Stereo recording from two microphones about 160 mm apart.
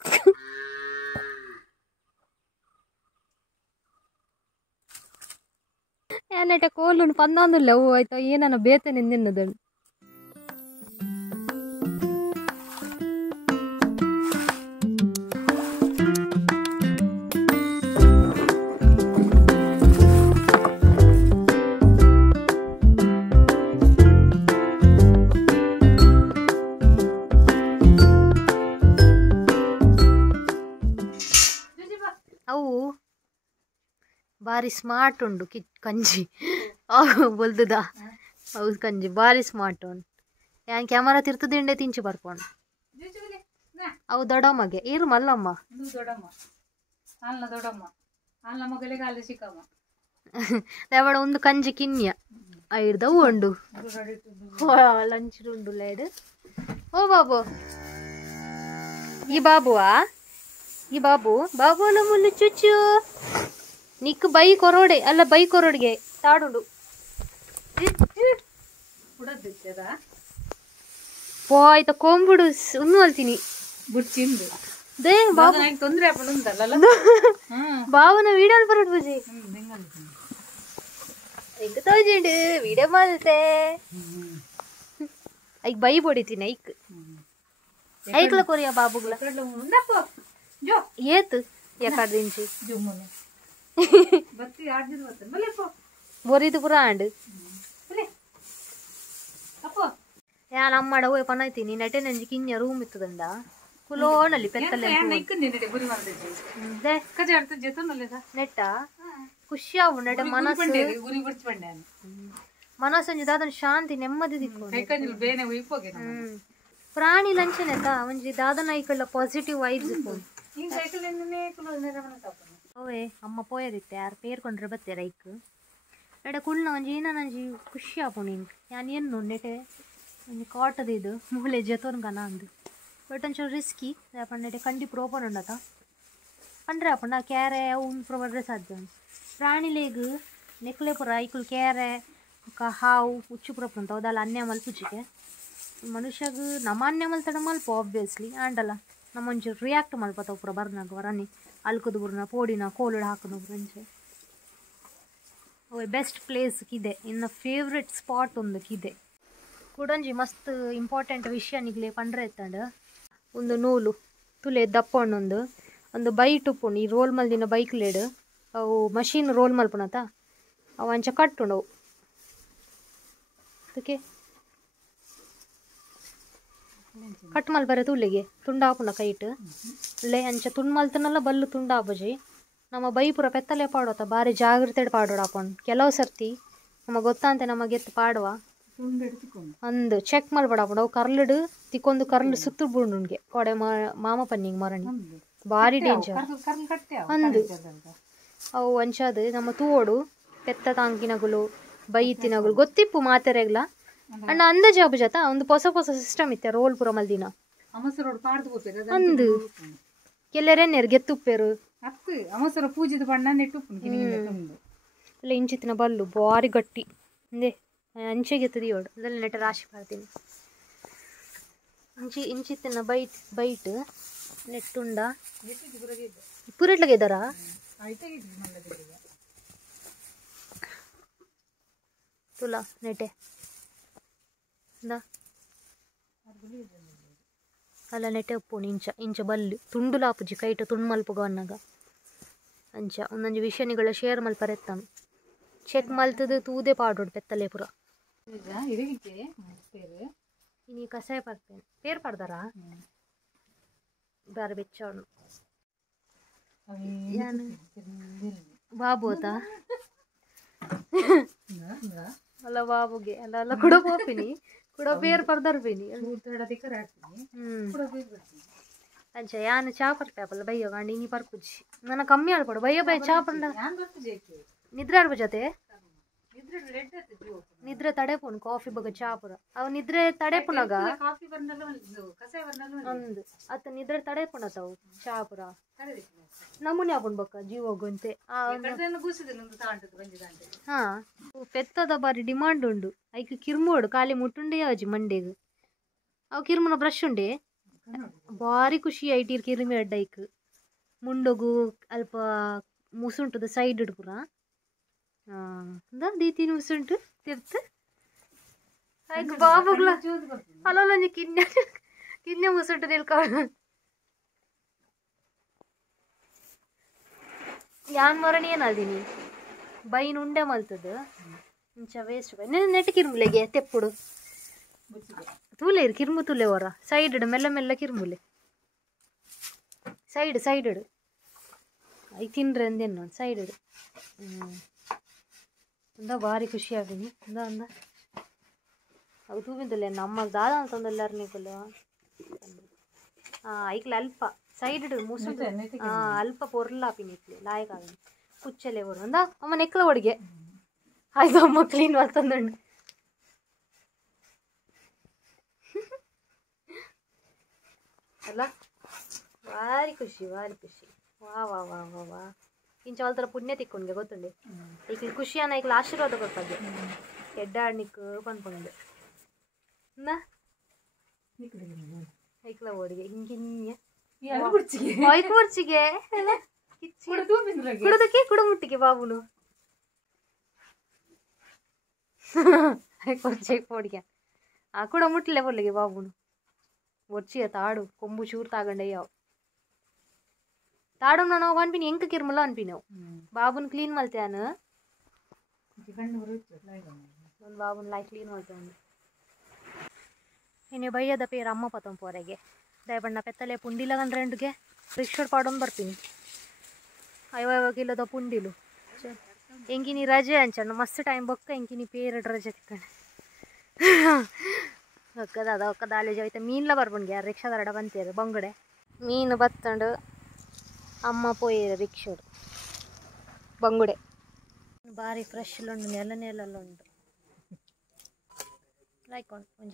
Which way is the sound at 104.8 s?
40° right (ahead or behind).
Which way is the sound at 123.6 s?
Centre (ahead or behind).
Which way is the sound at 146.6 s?
5° left (ahead or behind).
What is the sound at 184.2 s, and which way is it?
Speech, 15° right (ahead or behind).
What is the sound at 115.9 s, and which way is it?
Speech, centre (ahead or behind).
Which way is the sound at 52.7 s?
30° left (ahead or behind).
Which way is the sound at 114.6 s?
25° right (ahead or behind).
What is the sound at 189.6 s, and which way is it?
Speech, 15° right (ahead or behind).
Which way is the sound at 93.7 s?
15° right (ahead or behind).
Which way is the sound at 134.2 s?
25° left (ahead or behind).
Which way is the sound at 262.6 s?
15° left (ahead or behind).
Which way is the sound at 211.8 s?
40° right (ahead or behind).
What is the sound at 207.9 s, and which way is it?
Speech, 70° right (ahead or behind).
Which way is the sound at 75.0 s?
Centre (ahead or behind).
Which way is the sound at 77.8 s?
5° right (ahead or behind).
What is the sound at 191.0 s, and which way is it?
Speech, 15° right (ahead or behind).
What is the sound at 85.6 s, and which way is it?
Speech, 15° right (ahead or behind).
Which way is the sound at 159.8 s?
10° right (ahead or behind).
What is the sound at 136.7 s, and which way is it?
Speech, 5° left (ahead or behind).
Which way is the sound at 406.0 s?
90° right.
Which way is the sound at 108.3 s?
20° left (ahead or behind).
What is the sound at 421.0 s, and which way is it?
Speech, 5° left (ahead or behind).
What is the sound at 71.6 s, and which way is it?
Speech, 15° right (ahead or behind).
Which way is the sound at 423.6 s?
5° right (ahead or behind).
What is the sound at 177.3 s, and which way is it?
Speech, 15° right (ahead or behind).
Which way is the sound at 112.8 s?
5° left (ahead or behind).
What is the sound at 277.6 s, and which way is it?
A woman's voice, 5° left (ahead or behind).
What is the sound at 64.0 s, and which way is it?
Speech, 10° right (ahead or behind).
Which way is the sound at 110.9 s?
45° right (ahead or behind).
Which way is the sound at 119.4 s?
Centre (ahead or behind).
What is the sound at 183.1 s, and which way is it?
Speech, centre (ahead or behind).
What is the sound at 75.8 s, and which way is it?
A woman's voice, 15° right (ahead or behind).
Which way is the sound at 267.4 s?
20° left (ahead or behind).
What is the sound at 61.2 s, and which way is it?
Speech, 5° left (ahead or behind).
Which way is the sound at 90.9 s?
20° right (ahead or behind).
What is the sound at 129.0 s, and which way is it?
Speech, 20° left (ahead or behind).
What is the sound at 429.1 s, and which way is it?
Speech, 10° right (ahead or behind).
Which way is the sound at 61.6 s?
15° right (ahead or behind).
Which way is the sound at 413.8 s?
Centre (ahead or behind).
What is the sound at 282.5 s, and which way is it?
Speech, 5° right (ahead or behind).